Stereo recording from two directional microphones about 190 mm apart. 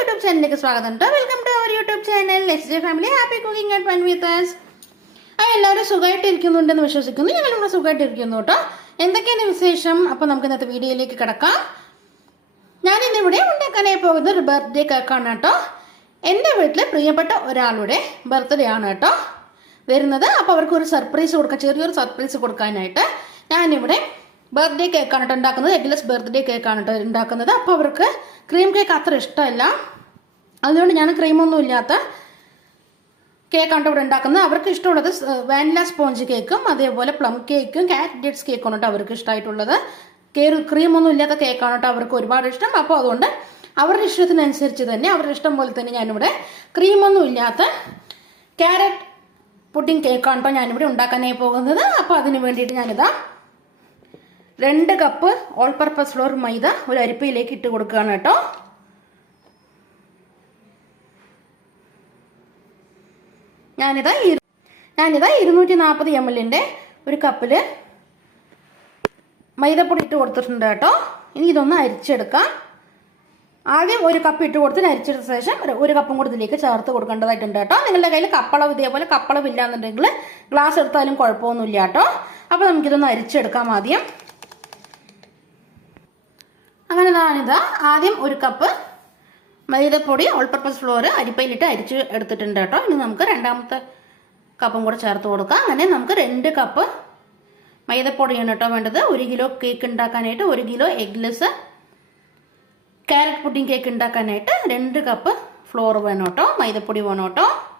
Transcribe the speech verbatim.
YouTube channel के स्वागत welcome to our YouTube channel S J family happy cooking eight fun with us എല്ലാവരും സുഖമായിട്ടിരിക്കുന്നുണ്ടെന്ന് വിശ്വസിക്കുന്നു. ഞങ്ങൾ ഇവിടെ സുഖമായിട്ടിരിക്കുന്നു കേട്ടോ. എന്തൊക്കെയാണ് വിശേഷം? അപ്പോൾ നമുക്ക് ഇന്നത്തെ വീഡിയോയിലേക്ക് കിടക്കാം. ഞാൻ ഇന്നിവിടെ ഉണ്ടാക്കാനായി പോകുന്നത് ഒരു ബർത്ത്ഡേ കേക്കാണ് കേട്ടോ. എൻ്റെ വീട്ടിൽ പ്രിയപ്പെട്ട ഒരാളുടെ ബർത്ത്ഡേ ആണ് കേട്ടോ വരുന്നത്. അപ്പോൾ അവർക്ക് ഒരു സർപ്രൈസ് കൊടുക്കാൻ, ചെറിയൊരു സർപ്രൈസ് കൊടുക്കാനായിട്ട് ഞാനിവിടെ ബർത്ത്ഡേ കേക്കാണ് കേട്ടോ ഉണ്ടാക്കുന്നത്. എഗ്ലെസ് ബർത്ത്ഡേ കേക്കാണ് കേട്ടോ ഉണ്ടാക്കുന്നത്. അപ്പോൾ അവർക്ക് ക്രീം കേക്ക് അത്ര ഇഷ്ടമല്ല, അതുകൊണ്ട് ഞാൻ ക്രീമൊന്നും ഇല്ലാത്ത കേക്കാണ് ഇവിടെ ഉണ്ടാക്കുന്നത്. അവർക്ക് ഇഷ്ടമുള്ളത് വാനില സ്പോഞ്ച് കേക്കും അതേപോലെ പ്ലം കേക്കും കാരറ്റ് കേക്കും കേട്ടോ അവർക്ക് ഇഷ്ടമായിട്ടുള്ളത്. ക്രീമൊന്നും ഇല്ലാത്ത കേക്കാണ് കേട്ടോ അവർക്ക് ഒരുപാട് ഇഷ്ടം. അപ്പോൾ അതുകൊണ്ട് അവരുടെ ഇഷ്ടത്തിനനുസരിച്ച് തന്നെ, അവരുടെ ഇഷ്ടം പോലെ തന്നെ ഞാനിവിടെ ക്രീമൊന്നും ഇല്ലാത്ത ക്യാരറ്റ് പുഡിംഗ് കേക്കാണ് കേട്ടോ ഞാനിവിടെ ഉണ്ടാക്കാനായി പോകുന്നത്. അപ്പോൾ അതിന് വേണ്ടിയിട്ട് ഞാനിതാ രണ്ട് കപ്പ് ഓൾ പർപ്പസ് ഫ്ലോർ മൈദ ഒരു അരിപ്പയിലേക്ക് ഇട്ട് കൊടുക്കുകയാണ് കേട്ടോ. ഞാനിതാ ഞാനിതാ ഇരുന്നൂറ്റി നാൽപ്പത് എം എല്ലിൻ്റെ ഒരു കപ്പിൽ മൈദപ്പൊടി ഇട്ട് കൊടുത്തിട്ടുണ്ട് കേട്ടോ. ഇനി ഇതൊന്ന് അരിച്ചെടുക്കാം. ആദ്യം ഒരു കപ്പ് ഇട്ട് കൊടുത്ത് അരിച്ചെടുത്ത ശേഷം ഒരു കപ്പും കൂടി ഇതിലേക്ക് ചേർത്ത് കൊടുക്കേണ്ടതായിട്ടുണ്ട് കേട്ടോ. നിങ്ങളുടെ കയ്യിൽ കപ്പളവ് ഇതേപോലെ കപ്പളവില്ല എന്നുണ്ടെങ്കിൽ ഗ്ലാസ് എടുത്താലും കുഴപ്പമൊന്നുമില്ല കേട്ടോ. അപ്പോൾ നമുക്കിതൊന്ന് അരിച്ചെടുക്കാം ആദ്യം. അങ്ങനെ ഞാനിതാ ആദ്യം ഒരു കപ്പ് മൈദപ്പൊടി ഓൾ പർപ്പസ് ഫ്ലോർ അരിപ്പയിലിട്ട് അരിച്ച് എടുത്തിട്ടുണ്ട് കേട്ടോ. ഇനി നമുക്ക് രണ്ടാമത്തെ കപ്പും കൂടെ ചേർത്ത് കൊടുക്കാം. അങ്ങനെ നമുക്ക് രണ്ട് കപ്പ് മൈദപ്പൊടിയാണ് കേട്ടോ വേണ്ടത്. ഒരു കിലോ കേക്ക് ഉണ്ടാക്കാനായിട്ട്, ഒരു kilo eggless carrot pudding cake ഉണ്ടാക്കാനായിട്ട് രണ്ട് കപ്പ് ഫ്ലോർ വേണം കേട്ടോ, മൈദപ്പൊടി വേണം കേട്ടോ.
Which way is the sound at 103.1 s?
25° right (ahead or behind).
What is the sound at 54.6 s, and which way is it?
Speech, 20° right (ahead or behind).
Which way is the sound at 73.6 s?
15° right (ahead or behind).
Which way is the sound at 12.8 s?
25° right (ahead or behind).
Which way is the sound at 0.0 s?
15° right (ahead or behind).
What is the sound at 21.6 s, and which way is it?
A woman's voice, 20° right (ahead or behind).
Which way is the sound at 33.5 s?
20° right (ahead or behind).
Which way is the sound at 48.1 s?
25° right (ahead or behind).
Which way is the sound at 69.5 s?
15° right (ahead or behind).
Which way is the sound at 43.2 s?
20° right (ahead or behind).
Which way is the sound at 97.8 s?
25° right (ahead or behind).